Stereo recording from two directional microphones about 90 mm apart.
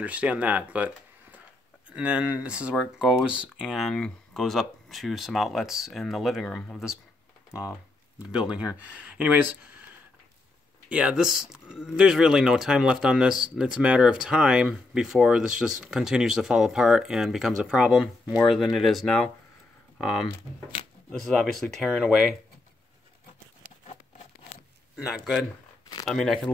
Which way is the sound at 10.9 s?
10° right (ahead or behind).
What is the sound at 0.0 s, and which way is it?
Speech, 15° right (ahead or behind).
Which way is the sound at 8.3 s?
10° right (ahead or behind).